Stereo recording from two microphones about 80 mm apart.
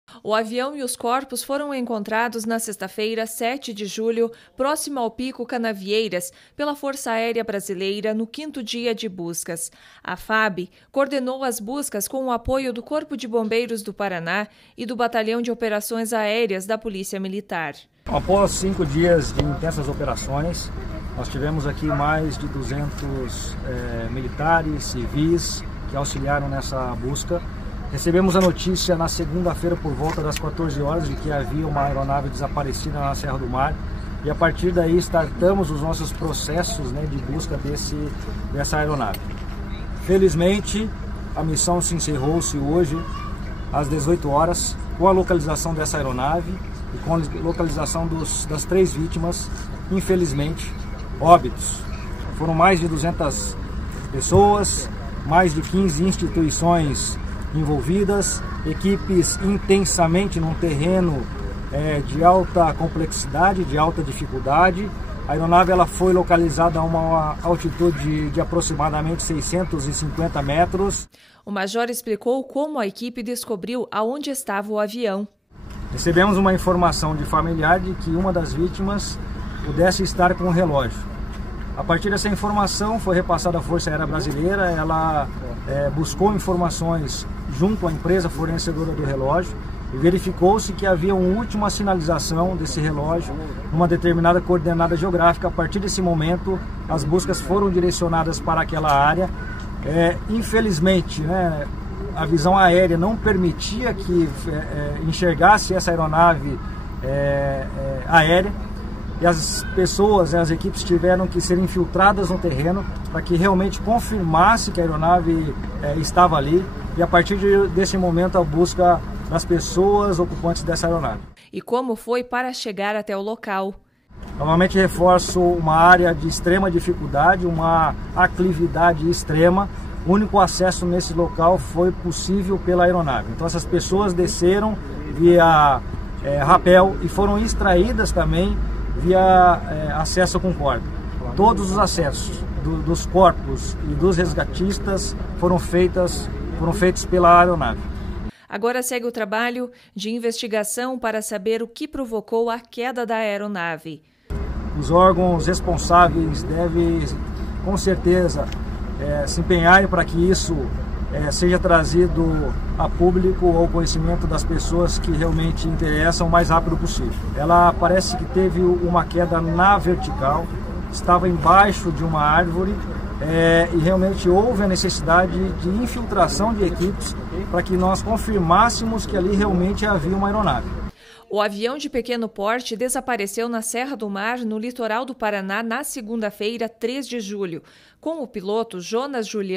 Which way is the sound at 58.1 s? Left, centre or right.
Left.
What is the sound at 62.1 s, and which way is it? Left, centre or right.
Speech, left.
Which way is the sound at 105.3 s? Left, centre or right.
Centre.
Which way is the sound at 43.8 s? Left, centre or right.
Centre.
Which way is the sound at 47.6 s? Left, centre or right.
Centre.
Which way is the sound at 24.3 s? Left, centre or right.
Centre.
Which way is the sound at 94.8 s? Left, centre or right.
Left.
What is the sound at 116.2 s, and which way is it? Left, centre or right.
Speech, centre.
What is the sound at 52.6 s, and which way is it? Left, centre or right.
Speech, centre.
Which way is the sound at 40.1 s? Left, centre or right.
Centre.